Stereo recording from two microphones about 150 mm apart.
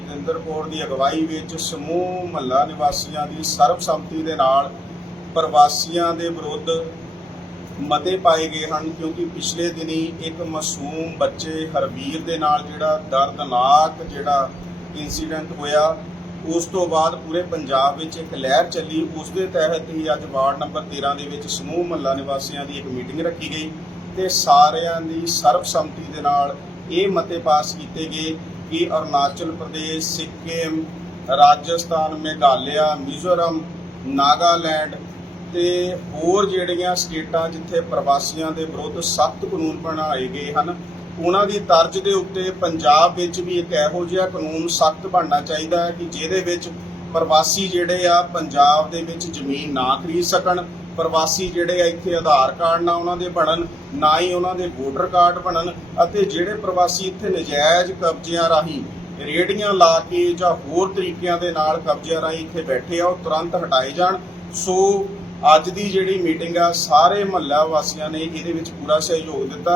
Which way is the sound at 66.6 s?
10° right (ahead or behind).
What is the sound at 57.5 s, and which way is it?
A man's voice, 10° right (ahead or behind).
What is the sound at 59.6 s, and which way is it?
A man's voice, 10° right (ahead or behind).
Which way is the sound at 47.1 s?
10° right (ahead or behind).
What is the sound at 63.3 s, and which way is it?
A man's voice, 10° right (ahead or behind).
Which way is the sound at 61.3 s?
10° right (ahead or behind).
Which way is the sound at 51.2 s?
40° right (ahead or behind).